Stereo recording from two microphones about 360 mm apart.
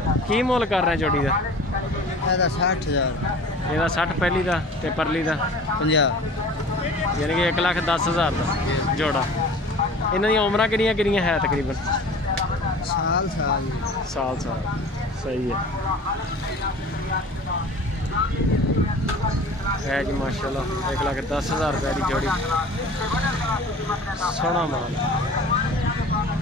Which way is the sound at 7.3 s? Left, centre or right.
Centre.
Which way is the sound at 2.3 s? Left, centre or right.
Left.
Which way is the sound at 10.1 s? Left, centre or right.
Centre.